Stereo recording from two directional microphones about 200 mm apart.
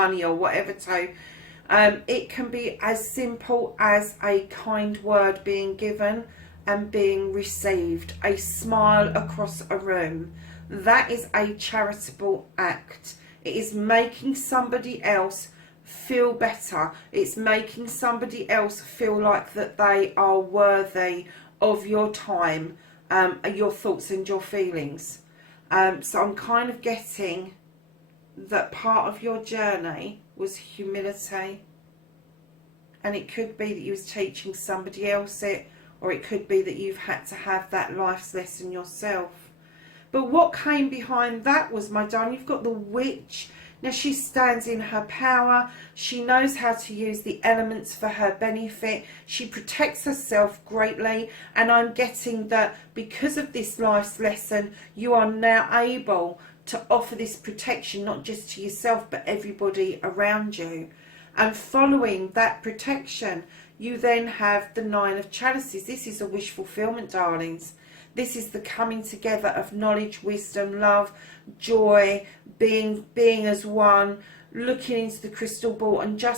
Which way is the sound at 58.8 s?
45° right (ahead or behind).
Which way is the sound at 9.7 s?
45° right (ahead or behind).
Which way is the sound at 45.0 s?
50° right (ahead or behind).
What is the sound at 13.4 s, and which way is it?
A woman's voice, 45° right (ahead or behind).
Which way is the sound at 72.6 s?
50° right (ahead or behind).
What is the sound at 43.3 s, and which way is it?
A woman's voice, 50° right (ahead or behind).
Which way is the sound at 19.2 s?
50° right (ahead or behind).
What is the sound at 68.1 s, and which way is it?
A woman's voice, 45° right (ahead or behind).